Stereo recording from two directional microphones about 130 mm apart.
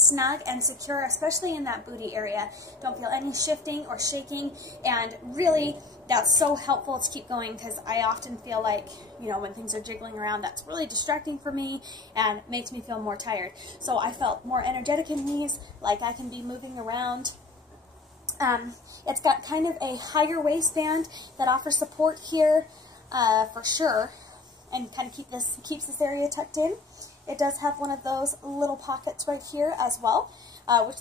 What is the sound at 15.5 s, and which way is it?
Speech, 35° right (ahead or behind).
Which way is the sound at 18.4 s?
25° right (ahead or behind).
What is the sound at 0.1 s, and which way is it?
A woman's voice, 25° right (ahead or behind).